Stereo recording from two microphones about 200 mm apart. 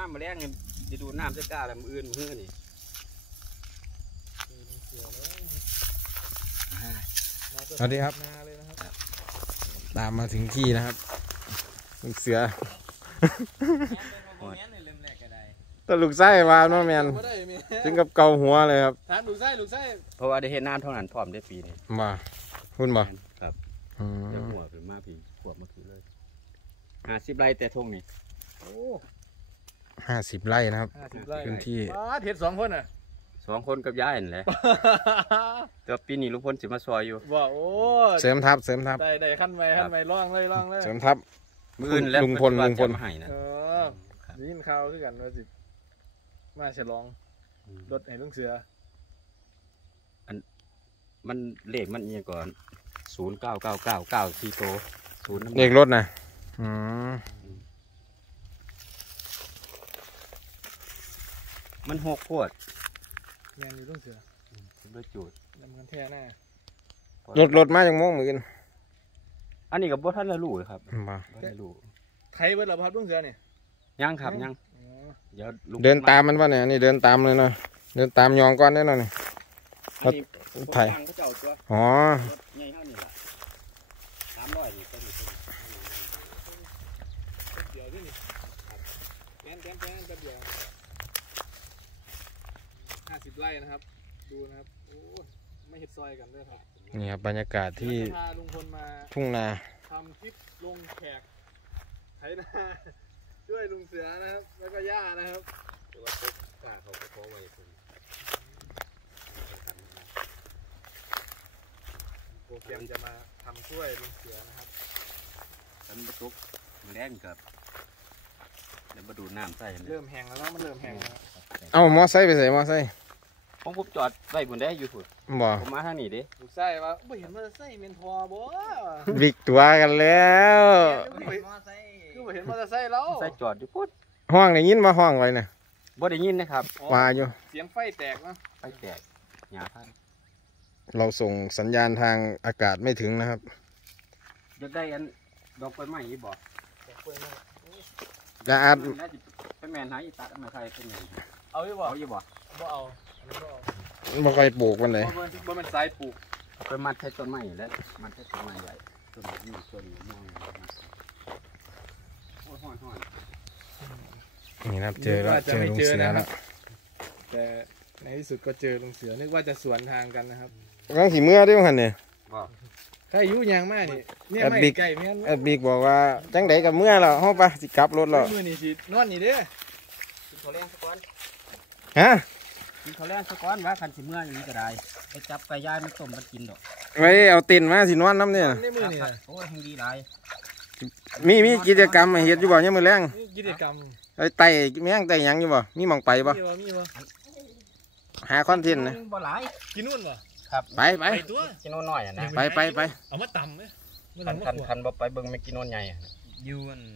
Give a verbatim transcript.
น้ำมาแรงเนี่ยจะดูน้ำจะกล้าอะไรมืออื่นมือนี่สวัสดีครับตามมาถึงที่นะครับลูกเสือแต่ลูกไส้มาเนาะแมนถึงกับเกาหัวเลยครับทานลูกไส้ลูกไส้เพราะว่าได้เห็นน้ำเท่านั้นพร้อมได้ปีนี้มาคุณบ่ครับจะหัวหรือมาผีขวบมาผีเลยห้าสิบไร่แต่ทงนี่โอ้ห้าสิบไร่นะครับพื้นที่เห็ดสองคนอ่ะสองคนกับย่าเห็นแหละแต่ปีนี้ลุงพลจะมาซอยอยู่ว่าโอ้เสริมทับเสริมทับได้ได้ขั้นใหม่ขั้นใหม่ล่องเลยล่องเลยเสริมทับมือลุงพลลุงพลให้นะนี่ยินข่าวคือกันว่าสิมาฉลองรถให้ลุงเสืออันมันเลขมันเนี่ยก่อนศูนย์เก้าเก้าเก้าเก้าสี่โตศูนย์เลขรถนะอืมมันหกขวดแมนอยู่ลุงเสือรถจูดนำกันแท้หน้ารถรถมาอย่างม่วงเหมือนกันอันนี้กับบ่ท่านละลูกเลยครับมาละลูกไทยเบิดละพัดลุงเสือเนี่ยยังครับยังเดี๋ยวเดินตามมันวะเนี่ยนี่เดินตามเลยนะเดินตามยองก้อนได้หน่อยรถไทยอ๋อห้าสิบไร่นะครับดูนะครับโอ้ไม่เห็ดซอยกันด้วยครับนี่ครับบรรยากาศที่ทุ่งนาทำคลิปลงแขกไถนาช่วยลุงเสือนะครับแล้วก็ย่านะครับแต่ว่าตุ๊กตาเขาก็โค้ไว้คุณโปรแกรมจะมาทำช่วยลุงเสือนะครับฉันมาตุ๊กแรงกับเดี๋ยวมาดูน้ำใส่เริ่มแห้งแล้วนะมันเริ่มแห้งแล้วเอ้ามอไซค์ไปใส่มอไซค์ผมปุ๊บจอดไว้บนได้อยู่ฝุ่นผมมาทางนี้ดิลูกไส้ว่าไม่เห็นมอไซค์เป็นทอบ่วิกตัวกันแล้วคือไม่เห็นมอไซค์แล้วไซค์จอดอยู่ปุ๊บห้องได้ยินมาห้องไว้เนี่ยบ่ได้ยินนะครับว่าอยู่เสียงไฟแตกนะไฟแตกหยาพันเราส่งสัญญาณทางอากาศไม่ถึงนะครับจะได้อันดอกไฟไหม้ยี่บอกจะอัดเป็นแมนหายตัดมาใครเป็นไงเอายี่บอกเอายี่บอกบ่เอาบ่ใครปลูกวันไหนบ่มันสายปลูกไปมัดใช้ต้นไม้แล้วมัดใช้ต้นไม้ใหญ่ต้นนี้ต้นม่วงโอ้ยห่อนห่อนนี่นะเจอแล้วเจอลุงเสือแล้วแต่ในที่สุดก็เจอลุงเสือนึกว่าจะสวนทางกันนะครับก้องขี่เมื่อได้ยังไงเนี่ยถ้าอายุยังมากนี่เนี่ยไม่ไก่เมียนแอดบิ๊กบอกว่าจังไดกับเมื่อเราห้องปะสิกลับรถเราเมื่อนี่สินอนนี่เด้อกินข้าวแรงสักก้อนฮะกินข้าวแรงสักก้อนว่าคันสิเมื่ออย่างนี้ก็ได้ไปจับไก่ย่างมันต้มมันกินดอกไว้เอาตินมาสินอนน้ำเนี่ยโอ้ยทั้งดีหลายมีมีกิจกรรมเฮ็ดอยู่บ่เนี่ยมือแรงกิจกรรมไอ้ไต่แมงไต่ยังอยู่บ่มีมองไปบ่หาคอนเทนต์นะบ่หลายกินนู่นบ่ครับไปไปกินโน่นหน่อยนะไปไปไปเอามาต่ำไหมคันคันบ่ไปเบิ่งไม่กินโน่นใหญ่ยูน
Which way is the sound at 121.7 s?
20° left (ahead or behind).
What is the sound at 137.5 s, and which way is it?
Speech, centre (ahead or behind).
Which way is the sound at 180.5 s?
55° left (ahead or behind).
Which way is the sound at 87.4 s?
10° left (ahead or behind).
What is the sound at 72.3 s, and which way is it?
A man's voice, 40° right (ahead or behind).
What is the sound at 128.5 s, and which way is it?
Speech, centre (ahead or behind).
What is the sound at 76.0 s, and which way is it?
Speech, 20° left (ahead or behind).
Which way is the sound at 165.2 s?
60° right (ahead or behind).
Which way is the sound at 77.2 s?
30° left (ahead or behind).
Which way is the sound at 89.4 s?
5° left (ahead or behind).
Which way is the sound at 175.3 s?
15° left (ahead or behind).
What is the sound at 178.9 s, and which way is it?
Speech, 55° right (ahead or behind).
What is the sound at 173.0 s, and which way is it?
Speech, 60° right (ahead or behind).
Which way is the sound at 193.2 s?
50° right (ahead or behind).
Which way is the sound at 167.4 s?
60° right (ahead or behind).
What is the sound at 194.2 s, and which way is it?
Speech, 10° left (ahead or behind).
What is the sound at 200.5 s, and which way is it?
Speech, centre (ahead or behind).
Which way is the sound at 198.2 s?
10° left (ahead or behind).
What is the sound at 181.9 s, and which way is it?
Speech, centre (ahead or behind).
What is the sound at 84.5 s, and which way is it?
Speech, 10° left (ahead or behind).